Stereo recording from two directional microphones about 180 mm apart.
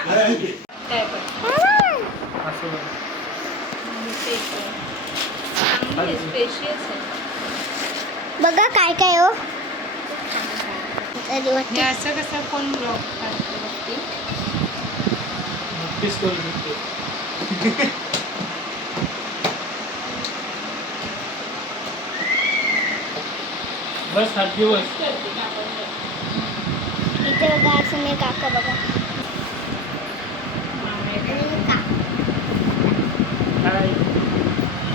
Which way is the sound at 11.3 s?
Centre (ahead or behind).